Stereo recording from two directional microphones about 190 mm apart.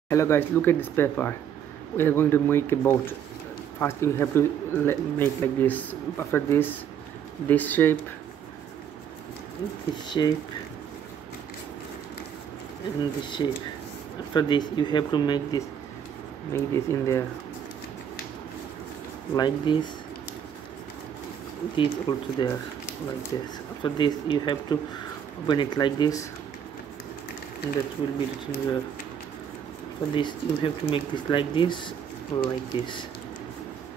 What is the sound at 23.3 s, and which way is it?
Speech, 25° left (ahead or behind).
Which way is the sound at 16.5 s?
10° left (ahead or behind).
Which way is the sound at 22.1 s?
25° left (ahead or behind).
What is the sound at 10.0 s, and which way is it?
Speech, 25° left (ahead or behind).